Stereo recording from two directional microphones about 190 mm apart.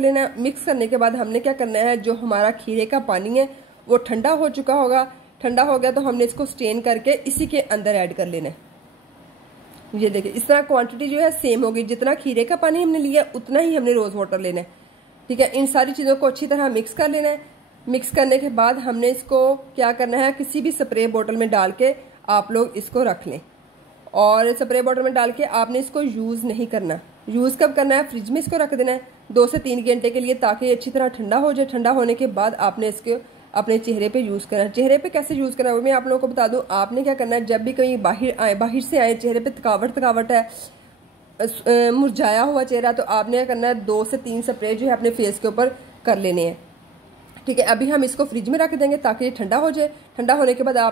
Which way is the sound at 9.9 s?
30° right (ahead or behind).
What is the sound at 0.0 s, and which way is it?
A woman's voice, 30° right (ahead or behind).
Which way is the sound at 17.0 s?
30° right (ahead or behind).